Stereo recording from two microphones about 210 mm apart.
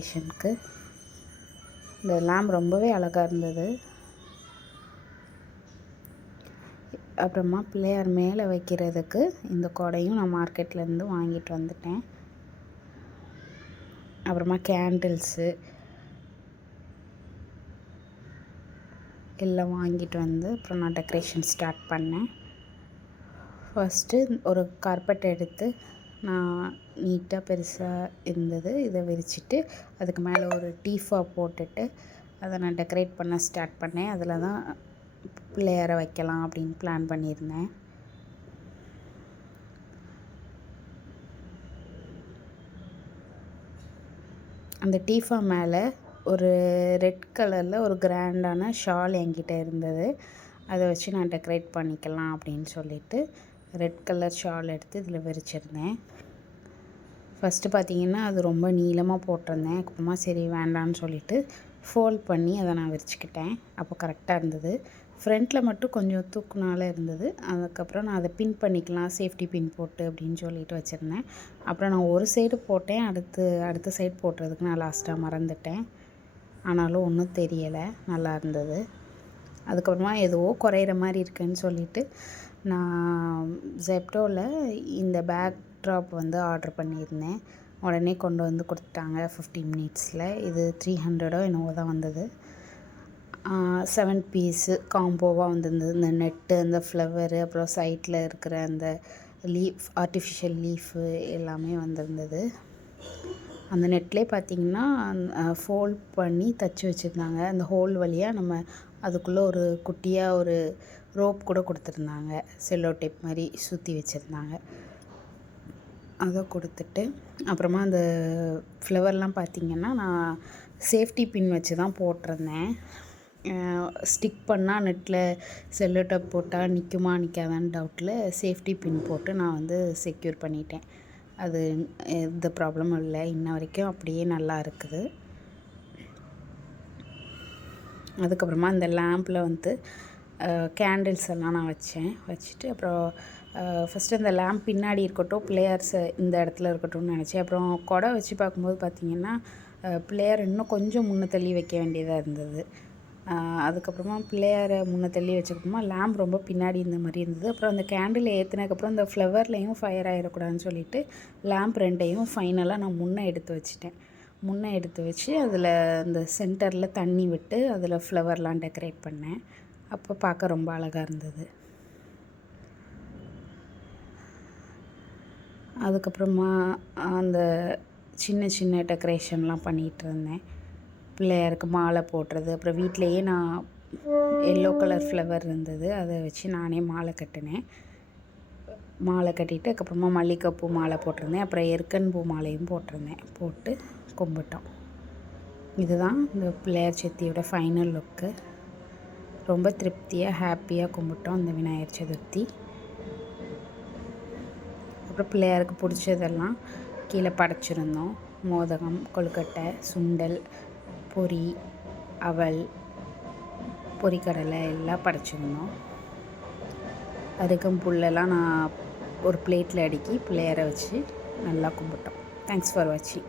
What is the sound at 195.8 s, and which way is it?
Speech, 10° left (ahead or behind).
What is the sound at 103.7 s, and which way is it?
A woman's voice, 10° left (ahead or behind).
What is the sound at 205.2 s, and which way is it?
A woman's voice, 10° left (ahead or behind).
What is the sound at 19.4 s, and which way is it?
A woman's voice, 10° left (ahead or behind).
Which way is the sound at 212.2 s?
5° left (ahead or behind).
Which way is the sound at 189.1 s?
5° left (ahead or behind).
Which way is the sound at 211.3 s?
35° left (ahead or behind).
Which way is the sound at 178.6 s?
5° left (ahead or behind).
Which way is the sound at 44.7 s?
15° left (ahead or behind).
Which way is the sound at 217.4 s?
10° left (ahead or behind).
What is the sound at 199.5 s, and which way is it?
Speech, 10° left (ahead or behind).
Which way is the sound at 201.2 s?
5° left (ahead or behind).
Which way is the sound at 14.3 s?
10° left (ahead or behind).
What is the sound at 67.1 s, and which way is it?
A woman's voice, 10° left (ahead or behind).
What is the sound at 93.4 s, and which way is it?
A woman's voice, 5° left (ahead or behind).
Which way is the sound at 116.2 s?
10° left (ahead or behind).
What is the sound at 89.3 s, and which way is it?
A woman's voice, 15° left (ahead or behind).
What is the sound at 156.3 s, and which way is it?
Speech, 10° left (ahead or behind).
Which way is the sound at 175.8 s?
10° left (ahead or behind).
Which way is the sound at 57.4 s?
10° left (ahead or behind).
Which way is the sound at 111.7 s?
5° left (ahead or behind).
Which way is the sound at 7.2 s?
15° left (ahead or behind).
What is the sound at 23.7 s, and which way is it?
Speech, 10° left (ahead or behind).